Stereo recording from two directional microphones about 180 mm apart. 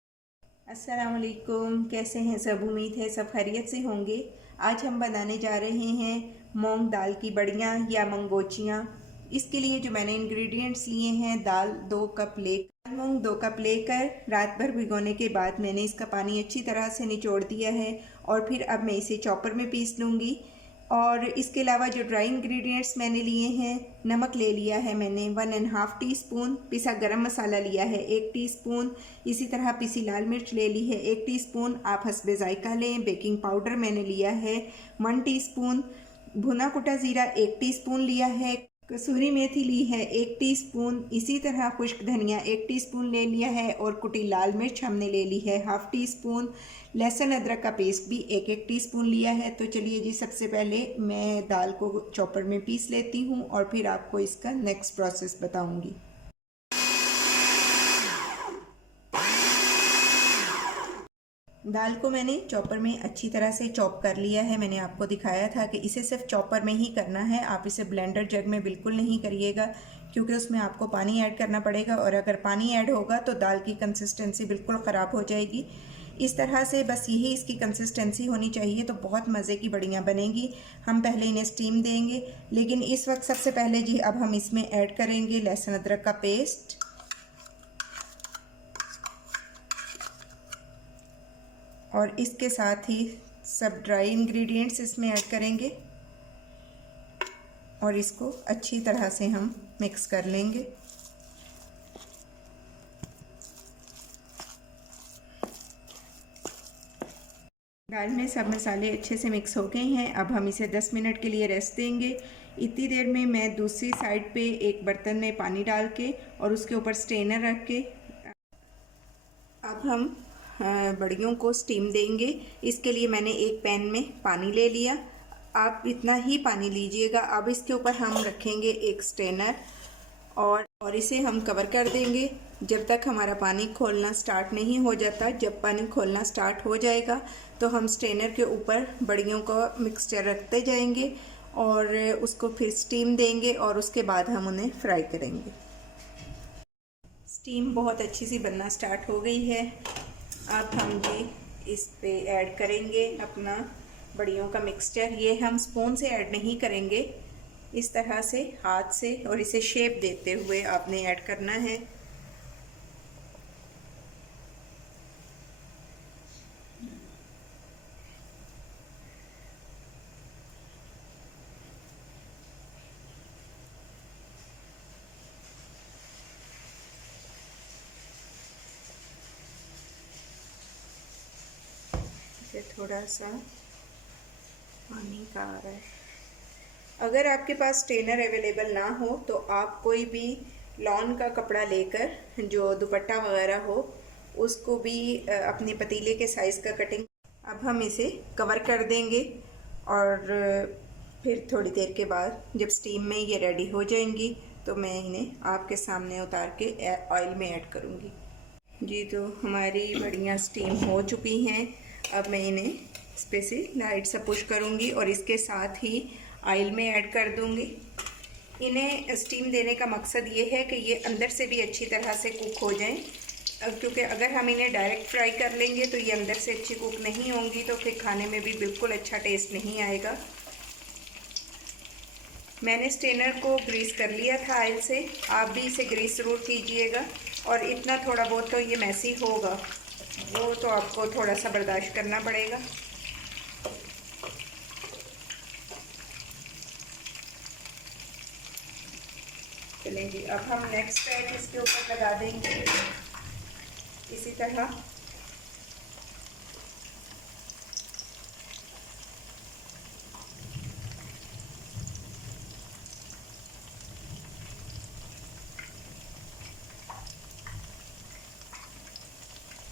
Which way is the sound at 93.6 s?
40° right (ahead or behind).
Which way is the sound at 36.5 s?
10° right (ahead or behind).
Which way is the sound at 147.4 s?
35° right (ahead or behind).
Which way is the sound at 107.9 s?
20° right (ahead or behind).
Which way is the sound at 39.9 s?
15° right (ahead or behind).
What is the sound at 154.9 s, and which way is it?
A woman's voice, 50° right (ahead or behind).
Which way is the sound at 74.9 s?
35° right (ahead or behind).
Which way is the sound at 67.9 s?
40° right (ahead or behind).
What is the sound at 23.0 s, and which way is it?
A woman's voice, 15° right (ahead or behind).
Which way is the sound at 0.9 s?
15° right (ahead or behind).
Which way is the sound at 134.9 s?
30° right (ahead or behind).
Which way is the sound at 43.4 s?
20° right (ahead or behind).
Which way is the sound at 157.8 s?
55° right (ahead or behind).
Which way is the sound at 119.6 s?
30° right (ahead or behind).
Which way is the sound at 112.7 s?
20° right (ahead or behind).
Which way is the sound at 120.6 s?
35° right (ahead or behind).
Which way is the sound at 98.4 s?
40° right (ahead or behind).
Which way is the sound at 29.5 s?
15° right (ahead or behind).